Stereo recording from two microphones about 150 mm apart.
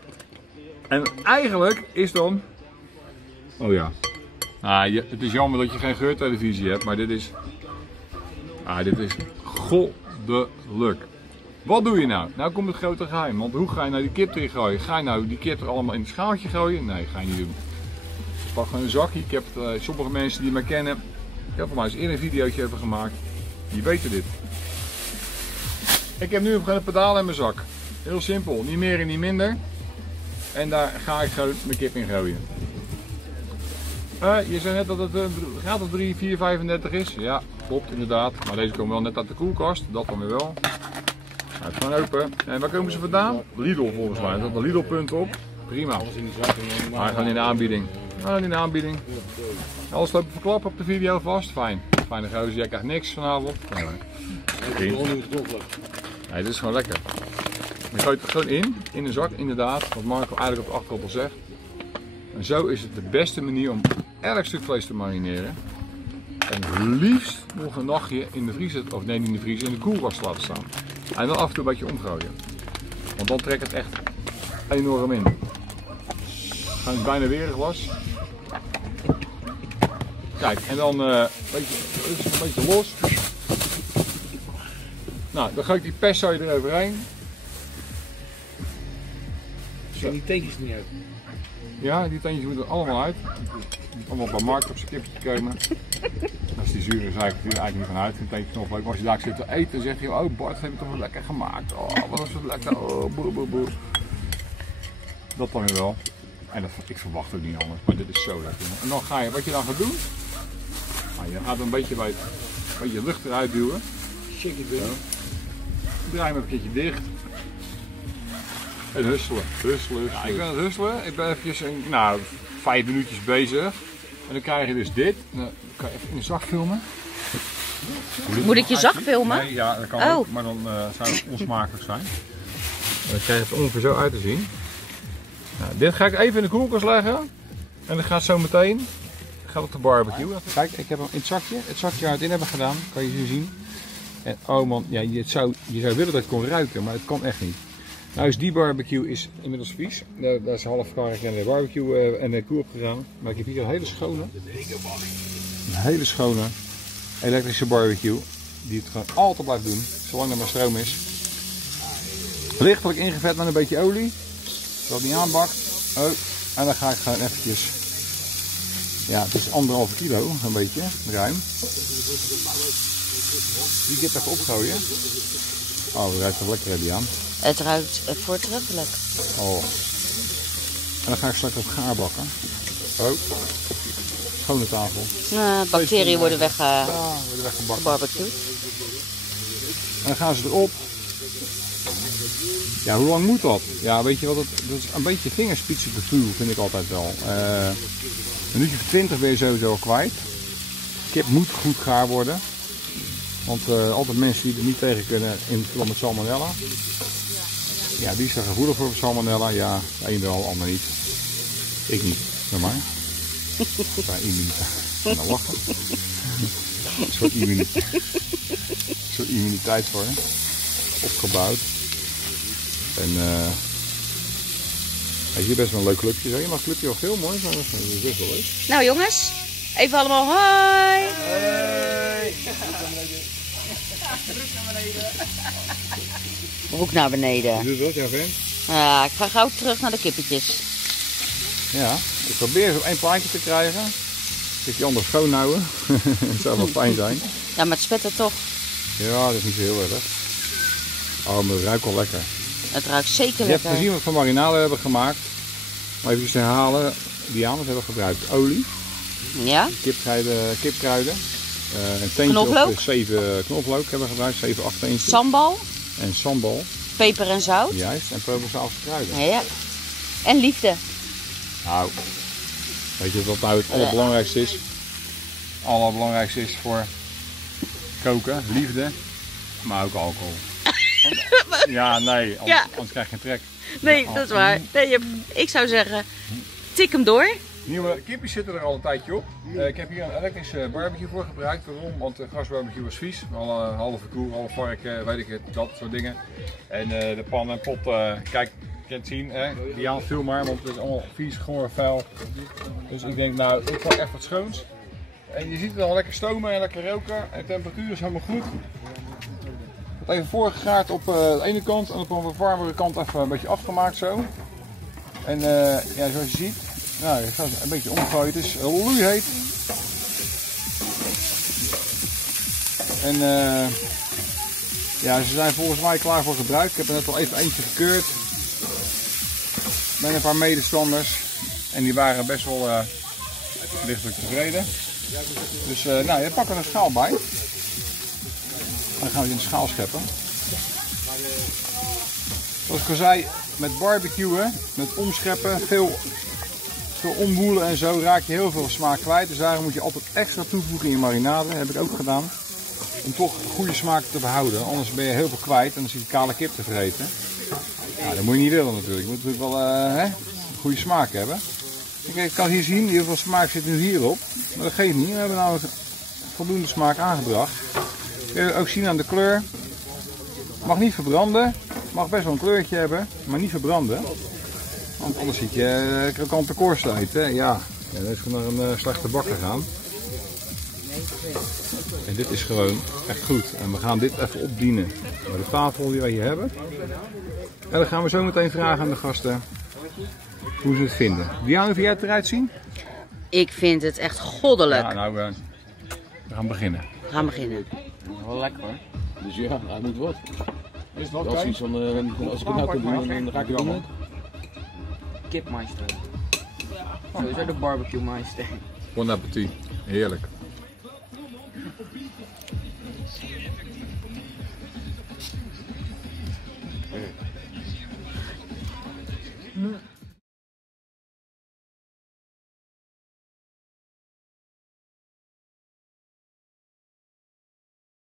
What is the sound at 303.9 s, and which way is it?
Speech, 25° left (ahead or behind).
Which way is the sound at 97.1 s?
15° right (ahead or behind).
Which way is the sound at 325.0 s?
15° left (ahead or behind).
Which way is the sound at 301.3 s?
35° left (ahead or behind).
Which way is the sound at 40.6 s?
10° right (ahead or behind).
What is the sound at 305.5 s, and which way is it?
Speech, 10° left (ahead or behind).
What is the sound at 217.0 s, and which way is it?
Speech, 5° left (ahead or behind).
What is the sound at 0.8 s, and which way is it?
Speech, 10° left (ahead or behind).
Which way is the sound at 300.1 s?
15° left (ahead or behind).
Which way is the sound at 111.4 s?
10° right (ahead or behind).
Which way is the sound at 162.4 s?
15° left (ahead or behind).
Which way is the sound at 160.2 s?
10° left (ahead or behind).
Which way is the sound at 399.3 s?
40° left (ahead or behind).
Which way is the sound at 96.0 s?
15° left (ahead or behind).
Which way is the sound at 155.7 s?
15° left (ahead or behind).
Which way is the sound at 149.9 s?
65° left (ahead or behind).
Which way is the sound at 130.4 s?
10° right (ahead or behind).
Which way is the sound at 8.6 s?
5° left (ahead or behind).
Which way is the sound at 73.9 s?
30° left (ahead or behind).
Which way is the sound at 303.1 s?
35° left (ahead or behind).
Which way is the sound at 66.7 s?
Centre (ahead or behind).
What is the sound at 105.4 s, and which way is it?
Speech, 15° right (ahead or behind).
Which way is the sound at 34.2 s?
5° left (ahead or behind).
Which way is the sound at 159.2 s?
5° left (ahead or behind).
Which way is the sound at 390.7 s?
10° left (ahead or behind).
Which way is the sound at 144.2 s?
5° left (ahead or behind).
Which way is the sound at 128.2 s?
Centre (ahead or behind).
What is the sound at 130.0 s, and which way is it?
Speech, centre (ahead or behind).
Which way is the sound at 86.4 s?
20° right (ahead or behind).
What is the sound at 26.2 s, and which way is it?
Speech, centre (ahead or behind).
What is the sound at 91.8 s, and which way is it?
Speech, 25° right (ahead or behind).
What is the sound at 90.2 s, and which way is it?
Speech, 60° left (ahead or behind).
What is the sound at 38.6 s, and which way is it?
Speech, 5° right (ahead or behind).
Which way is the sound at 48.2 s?
5° left (ahead or behind).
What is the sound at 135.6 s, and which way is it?
Speech, 15° right (ahead or behind).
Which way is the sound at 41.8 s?
10° right (ahead or behind).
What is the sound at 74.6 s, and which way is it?
Speech, 20° right (ahead or behind).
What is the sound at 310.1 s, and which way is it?
Speech, 30° left (ahead or behind).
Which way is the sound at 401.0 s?
25° left (ahead or behind).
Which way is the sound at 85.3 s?
Centre (ahead or behind).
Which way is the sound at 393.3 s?
Centre (ahead or behind).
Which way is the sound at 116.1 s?
Centre (ahead or behind).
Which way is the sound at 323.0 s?
20° left (ahead or behind).